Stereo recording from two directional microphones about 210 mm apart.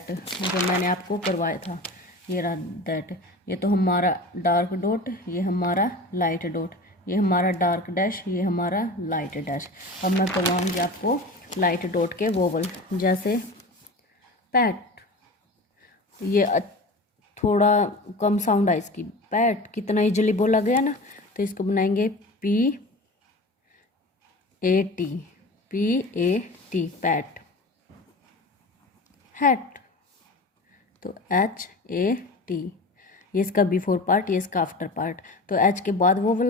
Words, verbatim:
जो मैंने आपको करवाया था, ये रहा दैट। ये तो हमारा डार्क डॉट, ये हमारा लाइट डॉट, ये हमारा डार्क डैश, ये हमारा लाइट डैश। अब मैं करवाऊंगी आपको लाइट डॉट के वोवल, जैसे पैट, ये थोड़ा कम साउंड है इसकी, पैट कितना इजीली बोला गया ना। तो इसको बनाएंगे P A T, P A T, PAT. Hat तो एच ए टी, ये इसका बिफोर पार्ट, ये इसका आफ्टर पार्ट। तो एच के बाद वोवल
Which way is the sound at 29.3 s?
40° left (ahead or behind).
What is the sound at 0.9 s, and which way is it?
Speech, 40° left (ahead or behind).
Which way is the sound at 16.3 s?
40° left (ahead or behind).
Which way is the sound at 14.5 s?
45° left (ahead or behind).